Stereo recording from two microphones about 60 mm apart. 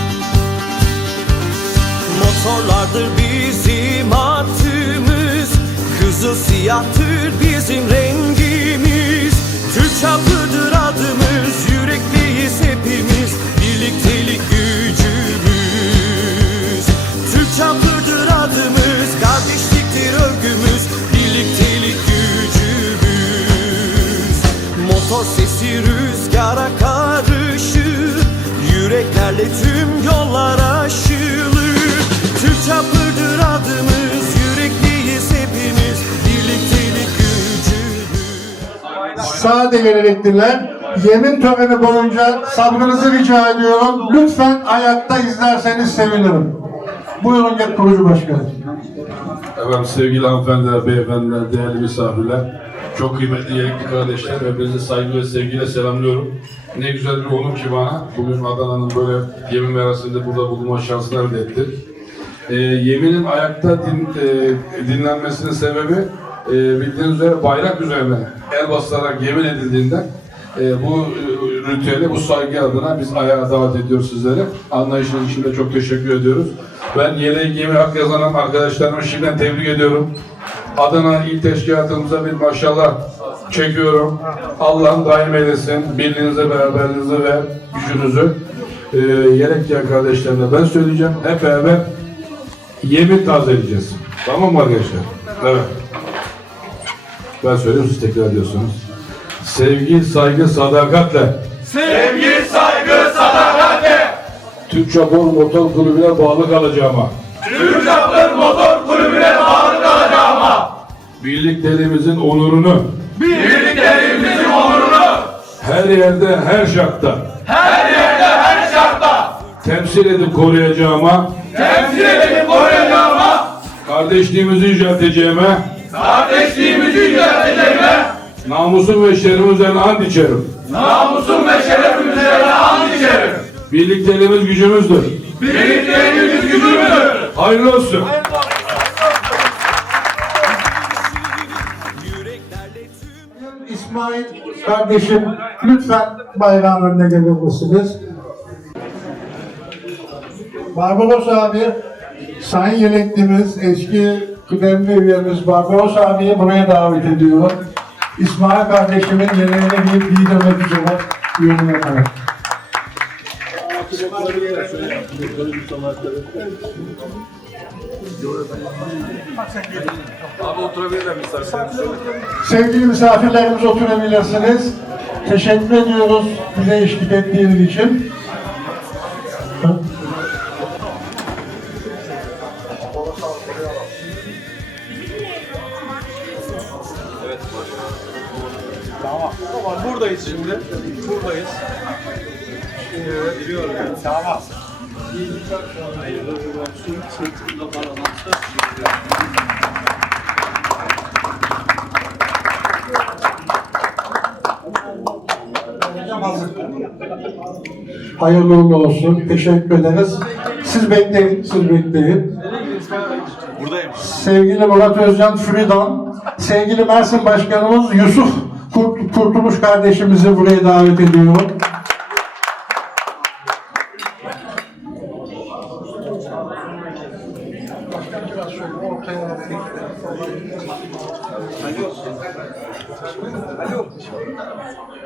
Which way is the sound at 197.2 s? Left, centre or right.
Left.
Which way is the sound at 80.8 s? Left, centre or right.
Centre.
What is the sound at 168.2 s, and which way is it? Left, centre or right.
A man's voice, centre.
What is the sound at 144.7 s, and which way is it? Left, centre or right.
A man's voice, left.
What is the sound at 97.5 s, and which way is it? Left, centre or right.
A man's voice, centre.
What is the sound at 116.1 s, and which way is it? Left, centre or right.
A man's voice, centre.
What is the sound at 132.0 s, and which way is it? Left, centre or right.
Battle cry, centre.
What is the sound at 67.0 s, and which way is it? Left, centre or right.
A man's voice, left.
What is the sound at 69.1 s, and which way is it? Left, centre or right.
A man's voice, centre.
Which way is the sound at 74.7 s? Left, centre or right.
Centre.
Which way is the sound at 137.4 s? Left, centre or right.
Left.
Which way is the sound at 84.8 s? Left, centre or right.
Centre.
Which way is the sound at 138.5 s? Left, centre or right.
Left.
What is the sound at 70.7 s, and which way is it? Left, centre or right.
A man's voice, centre.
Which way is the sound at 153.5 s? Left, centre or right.
Centre.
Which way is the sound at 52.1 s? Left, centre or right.
Centre.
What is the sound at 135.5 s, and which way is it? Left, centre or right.
Choir, centre.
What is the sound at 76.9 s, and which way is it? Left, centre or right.
Speech, left.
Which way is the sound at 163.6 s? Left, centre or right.
Centre.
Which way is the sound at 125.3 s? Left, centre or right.
Centre.